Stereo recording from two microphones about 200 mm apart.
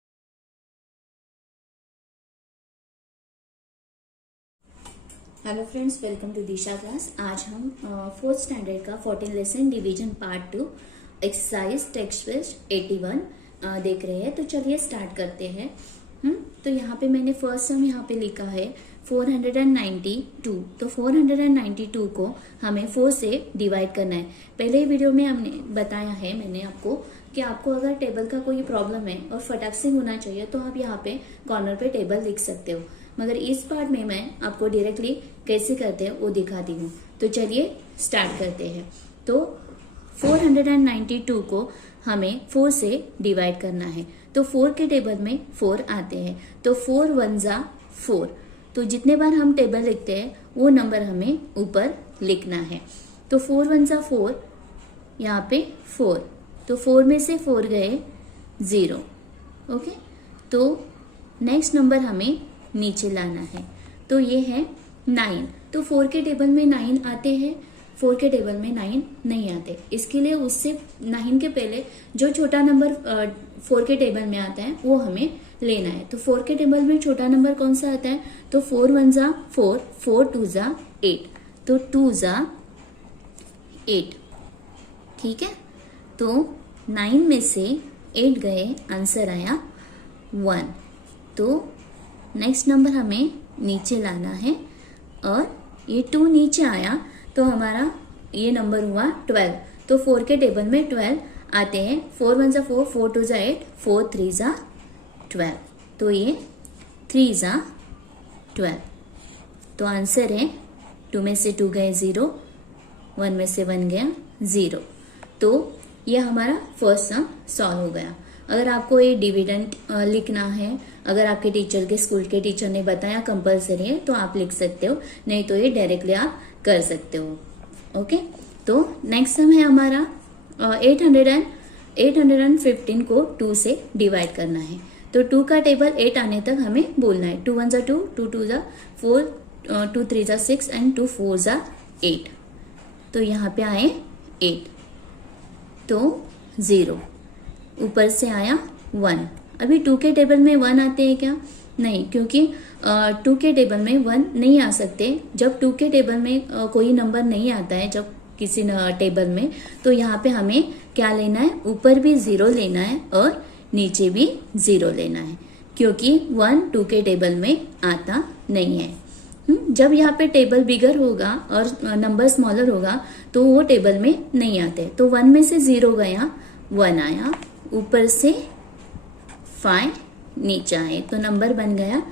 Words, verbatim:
Hello friends, welcome to Disha class. आज हम fourth standard का fourteen lesson division part two exercise text page इक्यासी देख रहे हैं। तो चलिए स्टार्ट करते हैं। हम्म तो यहाँ पे मैंने फर्स्ट सम यहाँ पे लिखा है फोर हंड्रेड नाइन्टी टू। तो फोर हंड्रेड नाइन्टी टू को हमें फोर से डिवाइड करना है। पहले वीडियो में हमने बताया है मैंने आपको कि आपको अगर टेबल का कोई प्रॉब्लम है और फटाक से होना चाहिए तो आप यहाँ पे कॉर्नर पे टेबल लिख सकते हो, मगर इस पार्ट में मैं आपको डायरेक्टली कैसे करते हैं वो दिखाती हूँ। तो चलिए स्टार्ट करते हैं। तो फोर हंड्रेड नाइन्टी टू को हमें फोर से डिवाइड करना है। तो फोर के टेबल में फोर आते हैं, तो फोर वन जा फोर। तो जितने बार हम टेबल लिखते हैं वो नंबर हमें ऊपर लिखना है। तो फोर वन जा फोर, यहाँ पे फोर, तो फोर में से फोर गए जीरो। ओके, तो नेक्स्ट नंबर हमें नीचे लाना है। तो ये है नाइन। तो फोर के टेबल में नाइन आते हैं, फोर के टेबल में नाइन नहीं आते। इसके लिए उससे नाइन के पहले जो छोटा नंबर फोर के टेबल में आता है वो हमें लेना है। तो फोर के टेबल में छोटा नंबर कौन सा आता है? तो फोर वन जा फोर, फोर टू जा एट, तो टू जा एट। ठीक है, तो नाइन में से एट गए, आंसर आया वन। तो नेक्स्ट नंबर हमें नीचे लाना है और ये टू नीचे आया तो हमारा ये नंबर हुआ ट्वेल्व। तो फोर के टेबल में ट्वेल्व आते हैं। फोर वन जा फोर, फोर टू जा एट, फोर थ्री जा ट्वेल्व, तो ये थ्री जा ट्वेल्व। तो आंसर है टू में से टू गए जीरो, वन में से वन गया जीरो। तो ये हमारा फर्स्ट सम सॉल्व हो गया। अगर आपको ये डिविडेंड लिखना है, अगर आपके टीचर के स्कूल के टीचर ने बताया कंपलसरी है तो आप लिख सकते हो, नहीं तो ये डायरेक्टली आप कर सकते हो। ओके, तो नेक्स्ट सम है हमारा eight hundred and eight hundred and fifteen को टू से डिवाइड करना है। तो टू का टेबल एट आने तक हमें बोलना है। टू वन जा टू, टू टू जा फोर, टू थ्री जा सिक्स एंड टू फोर जा एट। तो यहाँ पे आए एट, तो जीरो, ऊपर से आया वन। अभी टू के टेबल में वन आते हैं क्या? नहीं, क्योंकि टू के टेबल में वन नहीं आ सकते। जब टू के टेबल में uh, कोई नंबर नहीं आता है जब किसी टेबल में, तो यहाँ पे हमें क्या लेना है? ऊपर भी जीरो लेना है और नीचे भी जीरो लेना है, क्योंकि वन टू के टेबल में आता नहीं है। हुँ? जब यहाँ पे टेबल बिगर होगा और नंबर स्मॉलर होगा तो वो टेबल में नहीं आते। तो वन में से जीरो गया, वन आया, ऊपर से फाइव नीचे आए, तो नंबर बन गया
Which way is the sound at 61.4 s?
55° right (ahead or behind).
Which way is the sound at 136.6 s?
45° right (ahead or behind).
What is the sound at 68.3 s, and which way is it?
A woman's voice, 40° right (ahead or behind).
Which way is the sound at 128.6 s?
50° right (ahead or behind).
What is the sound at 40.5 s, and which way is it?
A woman's voice, 50° right (ahead or behind).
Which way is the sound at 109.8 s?
55° right (ahead or behind).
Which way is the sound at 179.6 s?
50° right (ahead or behind).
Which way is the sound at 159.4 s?
45° right (ahead or behind).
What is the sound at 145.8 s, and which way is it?
A woman's voice, 55° right (ahead or behind).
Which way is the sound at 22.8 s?
45° right (ahead or behind).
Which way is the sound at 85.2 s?
55° right (ahead or behind).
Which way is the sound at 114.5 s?
55° right (ahead or behind).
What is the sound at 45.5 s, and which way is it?
A woman's voice, 50° right (ahead or behind).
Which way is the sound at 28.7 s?
40° right (ahead or behind).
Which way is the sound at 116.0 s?
45° right (ahead or behind).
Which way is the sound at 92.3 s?
55° right (ahead or behind).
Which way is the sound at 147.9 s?
50° right (ahead or behind).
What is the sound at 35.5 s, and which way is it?
A woman's voice, 40° right (ahead or behind).